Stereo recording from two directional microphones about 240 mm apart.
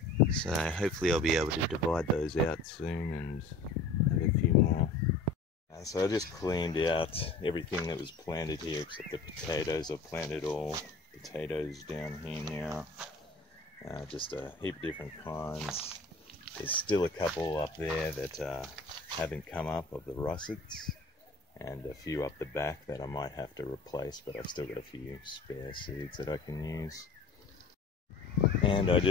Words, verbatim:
So hopefully I'll be able to divide those out soon and have a few more. Uh, so I just cleaned out everything that was planted here except the potatoes. I've planted all potatoes down here now. Uh, just a heap of different kinds. There's still a couple up there that uh, haven't come up of the russets, and a few up the back that I might have to replace, but I've still got a few spare seeds that I can use. And I just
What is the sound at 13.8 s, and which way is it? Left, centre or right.
Speech, centre.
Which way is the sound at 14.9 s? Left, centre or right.
Centre.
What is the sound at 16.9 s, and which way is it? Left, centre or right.
Speech, centre.